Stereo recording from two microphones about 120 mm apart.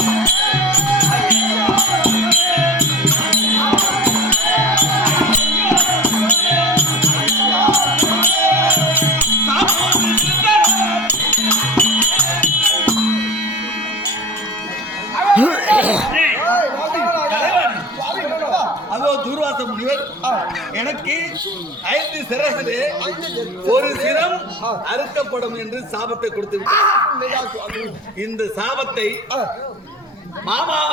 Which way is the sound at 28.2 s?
20° right (ahead or behind).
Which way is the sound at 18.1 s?
25° right (ahead or behind).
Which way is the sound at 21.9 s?
15° right (ahead or behind).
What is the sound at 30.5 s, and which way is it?
A man's voice, 10° right (ahead or behind).